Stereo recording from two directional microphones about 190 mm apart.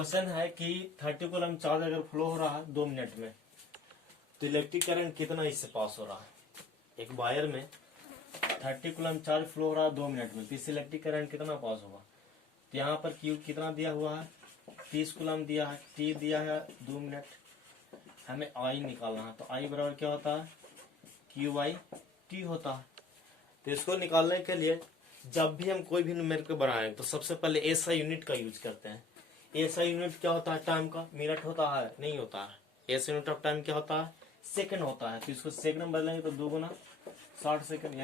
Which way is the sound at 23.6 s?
15° left (ahead or behind).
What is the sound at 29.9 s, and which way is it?
Speech, centre (ahead or behind).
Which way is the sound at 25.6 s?
Centre (ahead or behind).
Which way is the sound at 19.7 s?
5° right (ahead or behind).